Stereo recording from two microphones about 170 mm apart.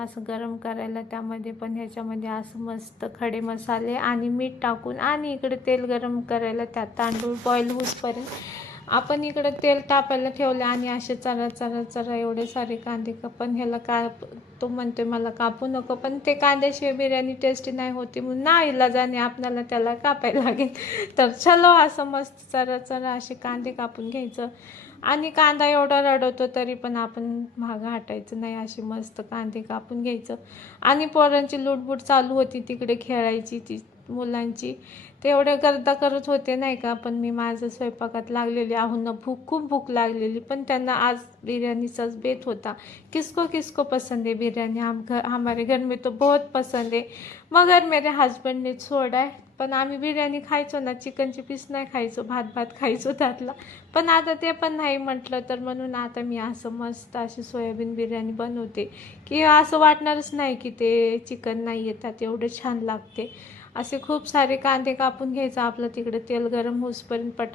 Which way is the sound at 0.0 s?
5° left (ahead or behind).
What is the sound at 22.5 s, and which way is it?
A woman's voice, 15° left (ahead or behind).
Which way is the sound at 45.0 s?
20° left (ahead or behind).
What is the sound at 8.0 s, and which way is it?
A woman's voice, 20° left (ahead or behind).